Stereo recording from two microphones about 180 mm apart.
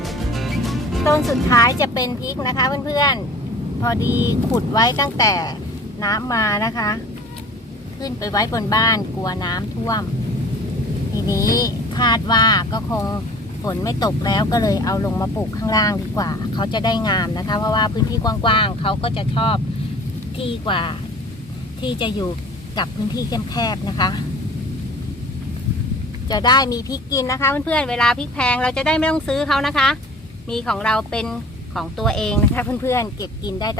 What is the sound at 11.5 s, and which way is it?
Speech, 20° left (ahead or behind).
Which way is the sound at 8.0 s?
20° left (ahead or behind).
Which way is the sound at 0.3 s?
Centre (ahead or behind).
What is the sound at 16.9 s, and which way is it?
Speech, 25° left (ahead or behind).